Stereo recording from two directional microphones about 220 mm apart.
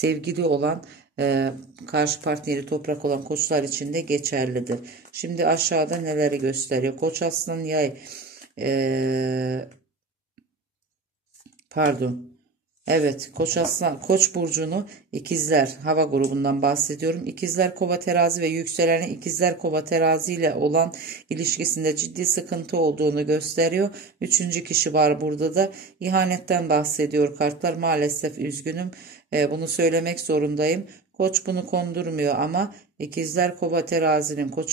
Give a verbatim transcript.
sevgili olan e, karşı partneri toprak olan koçlar için de geçerlidir. Şimdi aşağıda neleri gösteriyor? Koç, aslan, yay, e, pardon. Evet, Koç aslan, Koç burcunu, ikizler hava grubundan bahsediyorum. İkizler, Kova, Terazi ve yükselenin ikizler, Kova, Terazi ile olan ilişkisinde ciddi sıkıntı olduğunu gösteriyor. Üçüncü kişi var burada da. İhanetten bahsediyor kartlar. Maalesef üzgünüm. Ee, bunu söylemek zorundayım. Koç bunu kondurmuyor ama ikizler, Kova, Terazinin Koç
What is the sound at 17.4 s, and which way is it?
Speech, 45° right (ahead or behind).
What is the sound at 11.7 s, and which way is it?
Speech, 45° right (ahead or behind).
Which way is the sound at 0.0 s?
50° right (ahead or behind).